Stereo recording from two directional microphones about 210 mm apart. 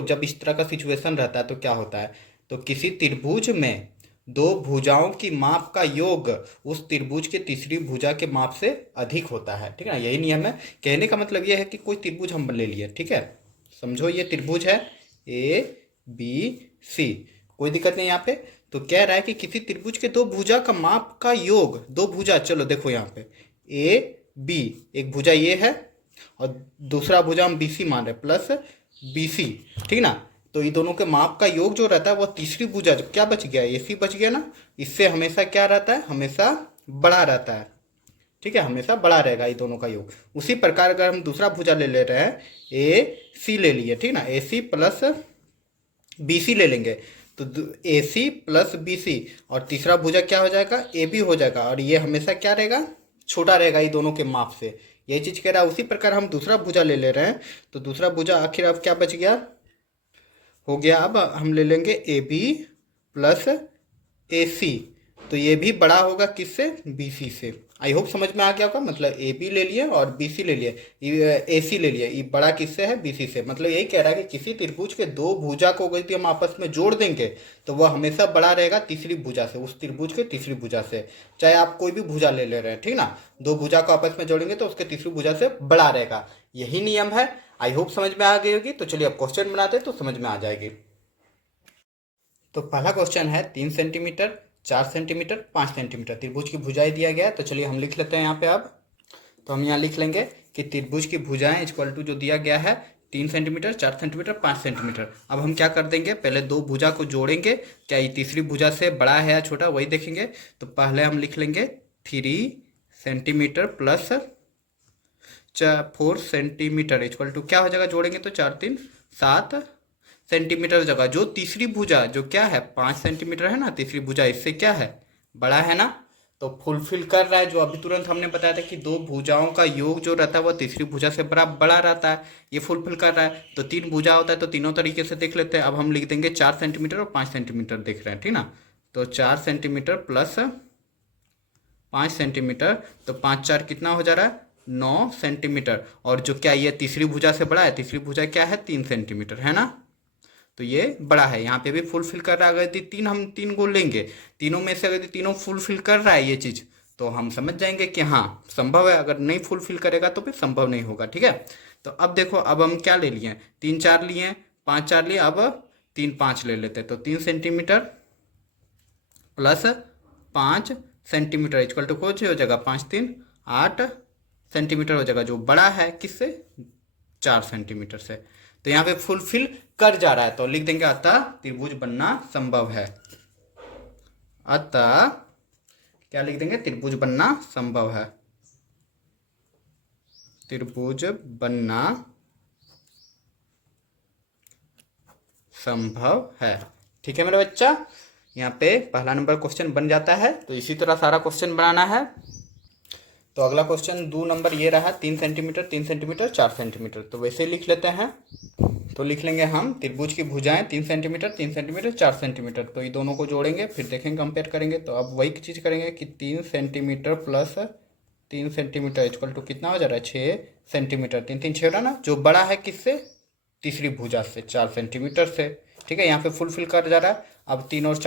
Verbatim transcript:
जब इस तरह का सिचुएशन रहता है तो क्या होता है, तो किसी त्रिभुज में दो भुजाओं की माप का योग उस त्रिभुज के तीसरी भुजा के माप से अधिक होता है, ठीक है ना। यही नियम है। कहने का मतलब यह है कि कोई त्रिभुज हम ले लिए, ठीक है, समझो ये त्रिभुज है ए बी सी, कोई दिक्कत नहीं यहाँ पे। तो कह रहा है कि किसी त्रिभुज के दो भुजा का माप का योग, दो भुजा, चलो देखो यहाँ पे ए बी, एक भुजा ये है और दूसरा भुजा हम बी सी मान रहे प्लस बी सी, ठीक ना। तो ये दोनों के माप का योग जो रहता है वो तीसरी भुजा जो क्या बच गया, ए सी बच गया ना, इससे हमेशा क्या रहता है, हमेशा बड़ा रहता है, ठीक है, हमेशा बड़ा रहेगा ये दोनों का योग। उसी प्रकार अगर हम दूसरा भुजा ले ले रहे हैं ए सी ले लिए, ठीक ना, ए सी प्लस बी सी ले लेंगे तो ए सी प्लस बी सी और तीसरा भुजा क्या हो जाएगा, ए बी हो जाएगा और ये हमेशा क्या रहेगा, छोटा रहेगा ये दोनों के माप से, यही चीज़ कह रहा है। उसी प्रकार हम दूसरा भुजा ले ले रहे हैं तो दूसरा भुजा आखिर अब क्या बच गया, हो गया, अब हम ले लेंगे ए बी प्लस ए सी, तो ये भी बड़ा होगा किससे, बी सी से। आई होप समझ में आ गया होगा, मतलब ए बी ले लिए और बी सी ले लिए, ए सी ले लिए, ये बड़ा किससे है, बी सी से। मतलब यही कह रहा है कि किसी त्रिभुज के दो भुजा को यदि हम आपस में जोड़ देंगे तो वह हमेशा बड़ा रहेगा तीसरी भुजा से, उस त्रिभुज के तीसरी भुजा से, चाहे आप कोई भी भुजा ले ले रहे हैं, ठीक ना, दो भुजा को आपस में जोड़ेंगे तो उसके तीसरी भुजा से बड़ा रहेगा, यही नियम है। आई होप समझ में आ गई होगी। तो चलिए अब क्वेश्चन बनाते हैं तो समझ में आ जाएगी। तो पहला क्वेश्चन है तीन सेंटीमीटर, चार सेंटीमीटर, पाँच सेंटीमीटर त्रिभुज की भुजाएं दिया गया है। तो चलिए हम लिख लेते हैं यहाँ पे। अब तो हम यहाँ लिख लेंगे कि त्रिभुज की भुजाएं इक्वल टू जो दिया गया है तीन सेंटीमीटर, चार सेंटीमीटर, पाँच सेंटीमीटर। अब हम क्या कर देंगे, पहले दो भुजा को जोड़ेंगे, क्या ये तीसरी भुजा से बड़ा है या छोटा वही देखेंगे। तो पहले हम लिख लेंगे three centimetre plus four centimetre equal to क्या हो जाएगा, जोड़ेंगे तो चार तीन सात सेंटीमीटर जगह जो तीसरी भुजा जो क्या है पाँच सेंटीमीटर है ना, तीसरी भुजा इससे क्या है बड़ा है ना, तो फुलफिल कर रहा है जो अभी तुरंत हमने बताया था कि दो भुजाओं का योग जो रहता है वो तीसरी भुजा से बड़ा बड़ा रहता है, ये फुलफिल कर रहा है। तो तीन भुजा होता है तो तीनों तरीके से देख लेते हैं। अब हम लिख देंगे चार सेंटीमीटर और पाँच सेंटीमीटर देख रहे हैं, ठीक ना। तो चार सेंटीमीटर प्लस पाँच सेंटीमीटर, तो पाँच चार कितना हो जा रहा है, नौ सेंटीमीटर। और जो क्या ये तीसरी भुजा से बड़ा है, तीसरी भुजा क्या है तीन सेंटीमीटर है ना, तो ये बड़ा है, यहाँ पे भी फुलफिल कर रहा है। अगर तीन हम तीन को लेंगे, तीनों में से अगर तीनों फुलफिल कर रहा है ये चीज़ तो हम समझ जाएंगे कि हाँ संभव है, अगर नहीं फुलफिल करेगा तो फिर संभव नहीं होगा, ठीक है। तो अब देखो, अब हम क्या ले लिए, तीन चार लिए, पाँच चार लिए, अब तीन पाँच ले लेते हैं। तो तीन सेंटीमीटर प्लस पाँच सेंटीमीटर इक्वल टू कुछ हो जाएगा पाँच तीन आठ सेंटीमीटर हो जाएगा, जो बड़ा है किससे, चार सेंटीमीटर से। तो यहाँ पे फुलफिल कर जा रहा है तो लिख देंगे अतः त्रिभुज बनना संभव है। अतः क्या लिख देंगे, त्रिभुज बनना संभव है, त्रिभुज बनना संभव है, ठीक है मेरा बच्चा। यहाँ पे पहला नंबर क्वेश्चन बन जाता है। तो इसी तरह सारा क्वेश्चन बनाना है। तो अगला क्वेश्चन दो नंबर ये रहा, तीन सेंटीमीटर, तीन सेंटीमीटर, चार सेंटीमीटर। तो वैसे लिख लेते हैं। तो लिख लेंगे हम त्रिभुज की भुजाएं तीन सेंटीमीटर, तीन सेंटीमीटर, चार सेंटीमीटर। तो ये दोनों को जोड़ेंगे, फिर देखेंगे कंपेयर करेंगे। तो अब वही चीज़ करेंगे कि तीन सेंटीमीटर प्लस तीन सेंटीमीटर इक्वल टू कितना हो जा रहा है, छः सेंटीमीटर। तीन तीन छः हो रहा ना, जो बड़ा है किससे, तीसरी भुजा से, चार सेंटीमीटर से, ठीक है। यहाँ पे फुलफिल कर जा रहा है। अब तीन और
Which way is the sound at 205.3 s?
30° left (ahead or behind).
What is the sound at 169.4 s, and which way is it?
A man's voice, 55° left (ahead or behind).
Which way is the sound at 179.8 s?
25° left (ahead or behind).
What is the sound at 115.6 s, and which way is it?
A man's voice, 55° left (ahead or behind).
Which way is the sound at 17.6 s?
25° left (ahead or behind).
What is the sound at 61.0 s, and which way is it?
Speech, 55° left (ahead or behind).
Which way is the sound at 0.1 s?
35° left (ahead or behind).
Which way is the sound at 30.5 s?
30° left (ahead or behind).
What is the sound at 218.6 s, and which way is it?
Speech, 55° left (ahead or behind).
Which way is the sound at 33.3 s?
45° left (ahead or behind).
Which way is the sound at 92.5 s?
30° left (ahead or behind).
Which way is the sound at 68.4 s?
35° left (ahead or behind).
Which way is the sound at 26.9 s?
45° left (ahead or behind).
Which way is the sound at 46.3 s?
40° left (ahead or behind).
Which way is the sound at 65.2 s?
45° left (ahead or behind).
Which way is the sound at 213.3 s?
50° left (ahead or behind).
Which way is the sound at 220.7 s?
55° left (ahead or behind).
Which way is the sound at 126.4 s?
20° left (ahead or behind).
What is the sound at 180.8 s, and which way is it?
A man's voice, 55° left (ahead or behind).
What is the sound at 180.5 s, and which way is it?
A man's voice, 40° left (ahead or behind).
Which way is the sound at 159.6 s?
50° left (ahead or behind).